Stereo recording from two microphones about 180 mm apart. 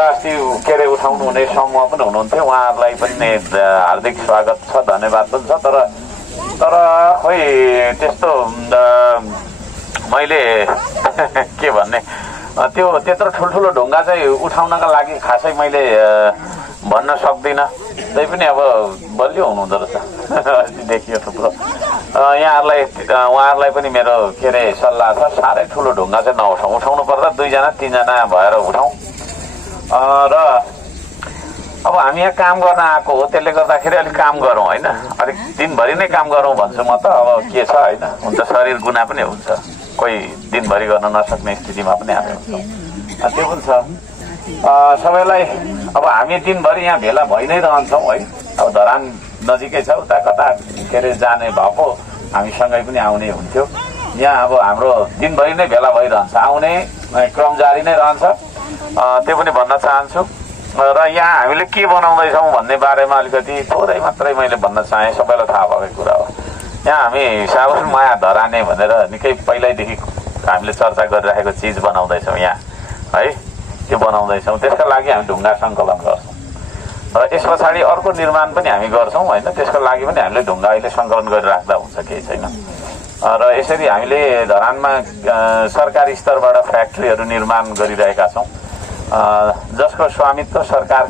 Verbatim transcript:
के अरे उठाउनु हुने समूह पनि हुनुहुन्थ्यो उहाँहरूलाई पनि हार्दिक स्वागत छ धन्यवाद पनि छ तर तर खोइ त्यस्तो मैले के भन्ने त्यो त्यत्रो ठुल्ठुलो ढुङ्गा चाहिँ उठाउनका लागि खासै मैले भन्न सक्दिनँ त्यही पनि अब बलियो हुनुहुँदो रहेछ देखियो थुप्रो यहाँहरूलाई उहाँहरूलाई पनि मेरो के अरे सल्लाह छ साह्रै ठुलो ढुङ्गा चाहिँ नउठाउँ उठाउनु पर्दा दुईजना तिनजना भएर उठाउँ र अब हामी यहाँ काम गर्न आएको हो त्यसले गर्दाखेरि अलिक काम गरौँ होइन अलिक दिनभरि नै काम गरौँ भन्छु म त अब के छ होइन हुन्छ शरीर गुना पनि हुन्छ कोही दिनभरि गर्न नसक्ने स्थितिमा पनि हामी हुन्छौँ त्यो पनि छ सबैलाई अब हामी दिनभरि यहाँ भेला भइ नै रहन्छौँ है अब धरान नजिकै छ उता कता के अरे जाने भएको हामीसँगै पनि आउने हुन्थ्यो यहाँ अब हाम्रो दिनभरि नै भेला भइरहन्छ आउने क्रम जारी नै रहन्छ त्यो पनि भन्न चाहन्छु र यहाँ हामीले के बनाउँदैछौँ भन्ने बारेमा अलिकति थोरै मात्रै मैले भन्न चाहेँ सबैलाई थाहा भएकै कुरा हो यहाँ हामी साबुन माया धराने भनेर निकै पहिल्यैदेखि हामीले चर्चा गरिराखेको चिज बनाउँदैछौँ यहाँ है त्यो बनाउँदैछौँ त्यसका लागि हामी ढुङ्गा सङ्कलन गर्छौँ र यस पछाडि अर्को निर्माण पनि हामी गर्छौँ होइन त्यसको लागि पनि हामीले ढुङ्गा अहिले सङ्कलन गरिराख्दा हुन्छ केही छैन र यसरी हामीले धरानमा सरकारी स्तरबाट फ्याक्ट्रीहरू निर्माण गरिरहेका छौँ जसको स्वामित्व सरकार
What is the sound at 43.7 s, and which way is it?
A man's voice, 5° left (ahead or behind).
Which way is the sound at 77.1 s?
5° right (ahead or behind).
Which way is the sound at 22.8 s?
Centre (ahead or behind).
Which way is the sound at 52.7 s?
10° right (ahead or behind).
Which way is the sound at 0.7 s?
Centre (ahead or behind).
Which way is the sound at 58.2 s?
Centre (ahead or behind).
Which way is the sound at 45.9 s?
Centre (ahead or behind).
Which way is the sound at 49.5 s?
15° right (ahead or behind).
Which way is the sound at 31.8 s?
Centre (ahead or behind).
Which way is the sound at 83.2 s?
5° right (ahead or behind).